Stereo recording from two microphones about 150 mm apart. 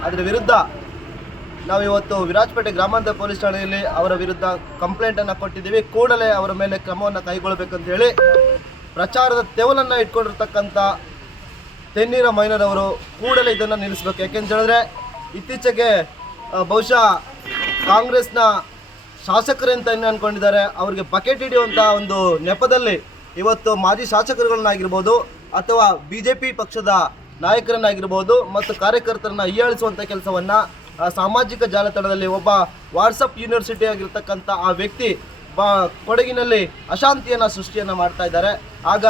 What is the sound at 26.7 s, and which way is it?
A man's voice, 45° left (ahead or behind).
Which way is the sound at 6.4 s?
5° left (ahead or behind).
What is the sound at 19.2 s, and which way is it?
Speech, 35° left (ahead or behind).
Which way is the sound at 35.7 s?
Centre (ahead or behind).